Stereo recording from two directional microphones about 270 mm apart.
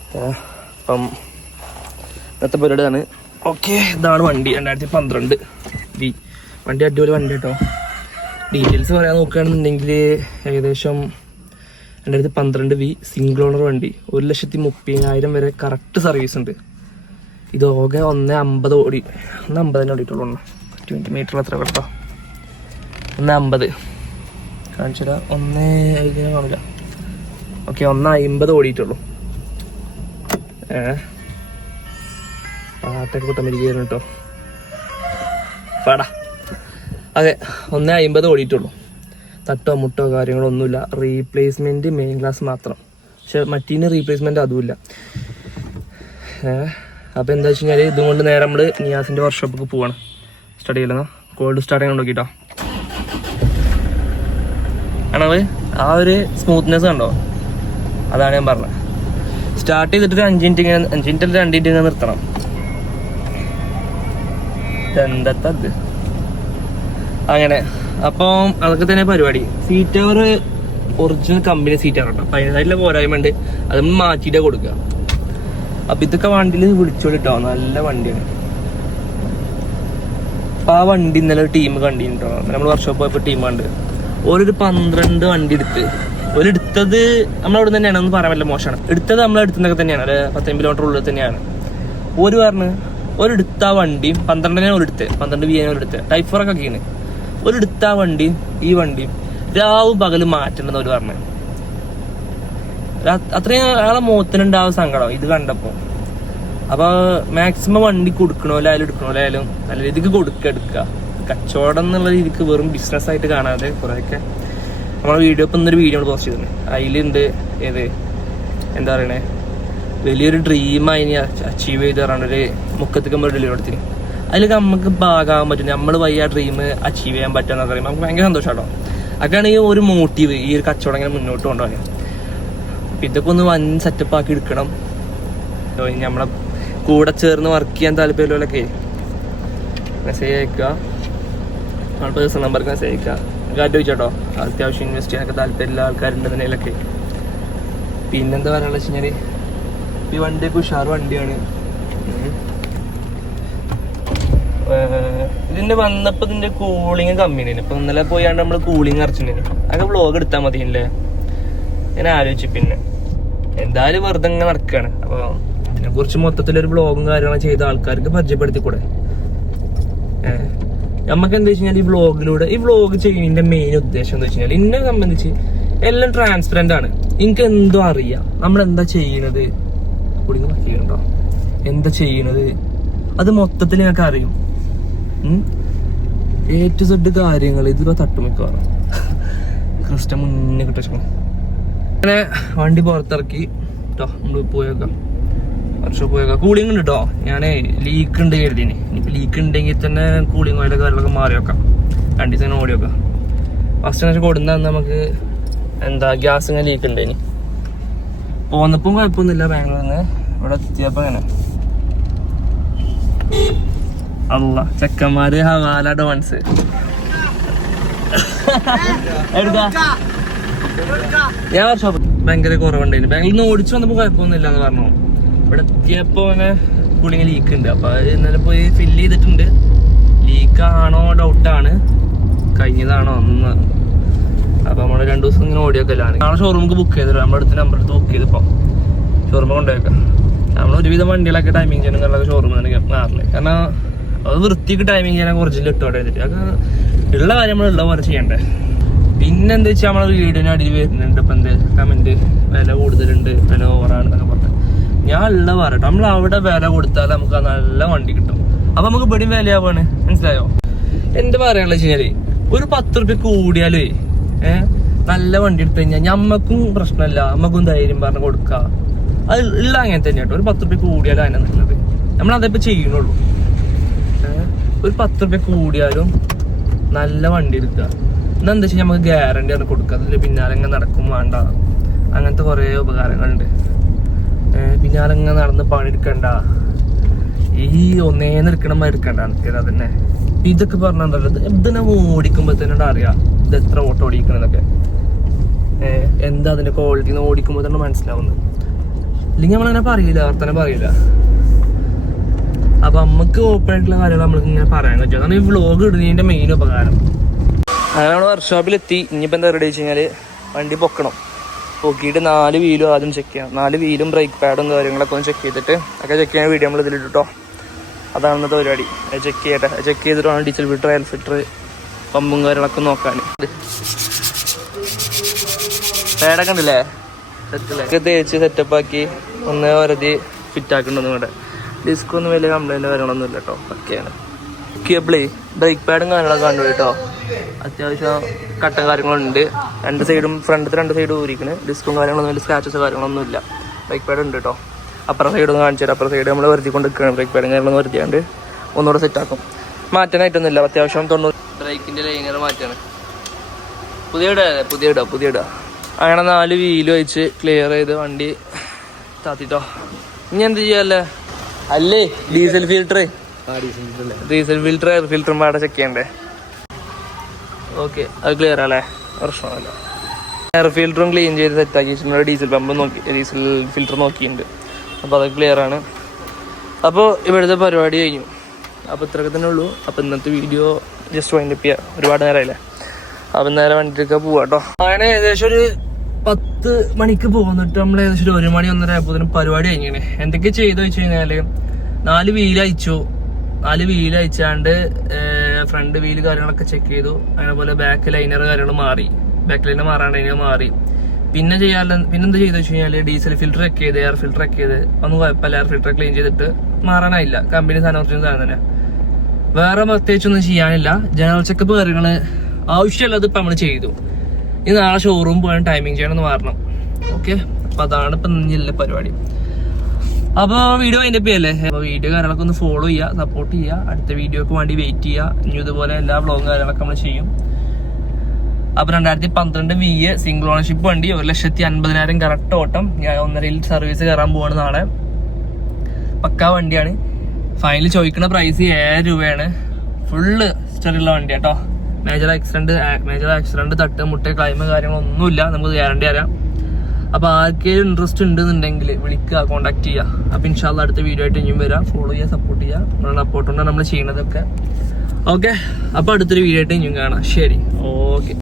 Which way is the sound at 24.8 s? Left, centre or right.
Centre.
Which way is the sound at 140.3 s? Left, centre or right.
Centre.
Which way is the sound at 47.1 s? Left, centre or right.
Centre.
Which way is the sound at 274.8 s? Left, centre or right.
Centre.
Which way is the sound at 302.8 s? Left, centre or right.
Centre.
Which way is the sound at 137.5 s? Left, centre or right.
Centre.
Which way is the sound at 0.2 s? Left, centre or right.
Centre.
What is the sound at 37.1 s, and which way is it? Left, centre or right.
Speech, centre.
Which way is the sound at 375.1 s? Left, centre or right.
Centre.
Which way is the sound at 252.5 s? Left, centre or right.
Right.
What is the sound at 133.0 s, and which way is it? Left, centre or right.
A man's voice, centre.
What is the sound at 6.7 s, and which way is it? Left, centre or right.
Speech, centre.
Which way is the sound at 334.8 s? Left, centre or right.
Centre.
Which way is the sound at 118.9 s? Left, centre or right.
Centre.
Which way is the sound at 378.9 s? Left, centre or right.
Centre.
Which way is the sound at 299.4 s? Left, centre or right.
Centre.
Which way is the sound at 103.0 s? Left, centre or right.
Centre.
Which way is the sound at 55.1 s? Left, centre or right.
Centre.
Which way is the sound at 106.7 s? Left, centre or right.
Centre.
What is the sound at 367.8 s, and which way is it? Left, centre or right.
A man's voice, centre.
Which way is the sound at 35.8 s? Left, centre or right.
Centre.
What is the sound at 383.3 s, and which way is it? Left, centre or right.
A man's voice, centre.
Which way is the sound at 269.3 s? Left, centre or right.
Centre.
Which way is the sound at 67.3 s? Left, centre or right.
Centre.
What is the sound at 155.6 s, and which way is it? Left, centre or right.
Speech, centre.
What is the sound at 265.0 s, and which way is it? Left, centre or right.
Speech, centre.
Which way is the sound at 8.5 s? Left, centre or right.
Centre.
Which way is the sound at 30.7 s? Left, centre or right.
Centre.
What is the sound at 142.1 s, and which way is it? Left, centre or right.
Speech, centre.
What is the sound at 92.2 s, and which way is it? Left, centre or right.
A man's voice, centre.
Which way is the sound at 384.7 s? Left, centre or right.
Centre.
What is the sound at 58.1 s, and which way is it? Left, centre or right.
Speech, centre.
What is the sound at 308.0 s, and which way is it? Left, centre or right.
Speech, centre.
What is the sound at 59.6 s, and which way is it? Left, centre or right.
Speech, centre.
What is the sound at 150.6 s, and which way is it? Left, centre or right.
Speech, centre.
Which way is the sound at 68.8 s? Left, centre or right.
Centre.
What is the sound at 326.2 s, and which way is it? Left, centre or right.
A man's voice, centre.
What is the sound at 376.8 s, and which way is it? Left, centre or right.
A man's voice, centre.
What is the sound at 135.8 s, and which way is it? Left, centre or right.
A man's voice, centre.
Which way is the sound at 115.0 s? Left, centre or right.
Centre.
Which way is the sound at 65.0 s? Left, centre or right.
Centre.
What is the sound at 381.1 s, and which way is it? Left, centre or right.
A man's voice, centre.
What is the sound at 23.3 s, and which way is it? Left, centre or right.
Speech, centre.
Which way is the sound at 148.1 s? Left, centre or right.
Centre.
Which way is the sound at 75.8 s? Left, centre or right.
Centre.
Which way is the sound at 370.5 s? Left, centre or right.
Centre.